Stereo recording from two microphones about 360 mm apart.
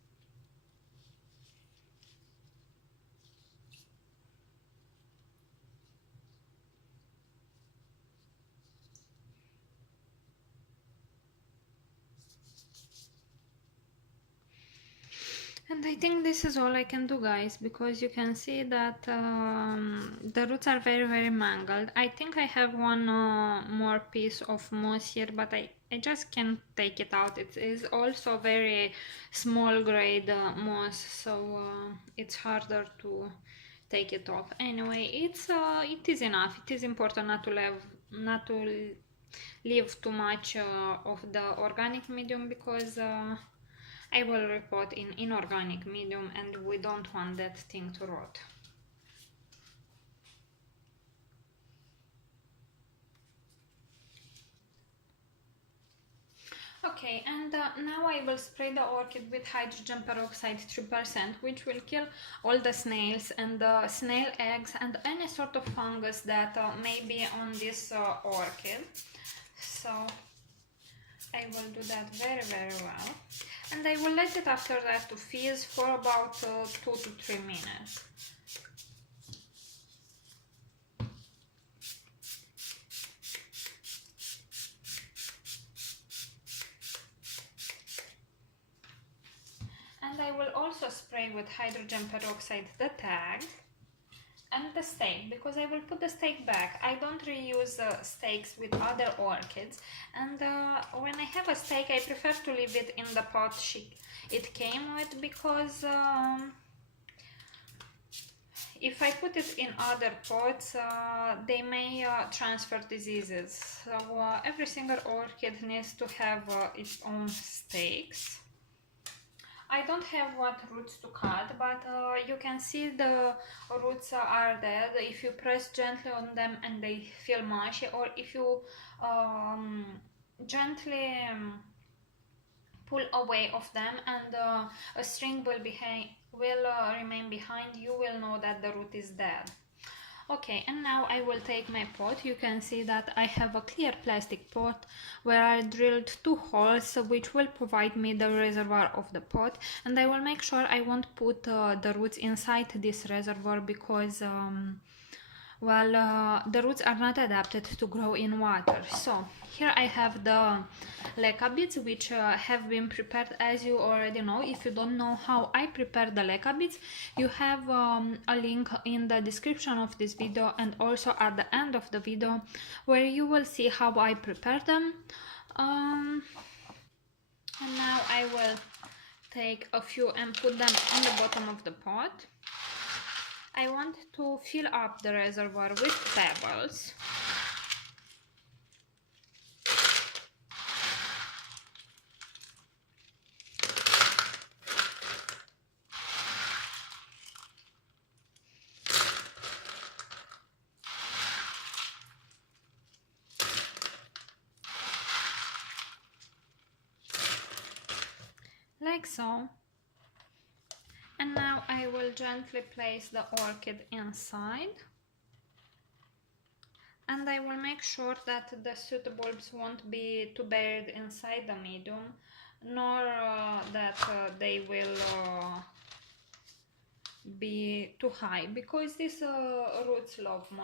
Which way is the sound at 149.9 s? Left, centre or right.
Left.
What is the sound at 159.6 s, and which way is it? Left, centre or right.
Speech, left.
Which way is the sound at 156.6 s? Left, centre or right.
Left.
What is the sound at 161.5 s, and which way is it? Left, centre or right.
Speech, left.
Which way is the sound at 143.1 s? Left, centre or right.
Centre.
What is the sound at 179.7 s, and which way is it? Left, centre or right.
Speech, left.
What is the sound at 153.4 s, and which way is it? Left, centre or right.
Speech, left.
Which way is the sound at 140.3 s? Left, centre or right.
Left.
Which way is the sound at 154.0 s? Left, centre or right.
Left.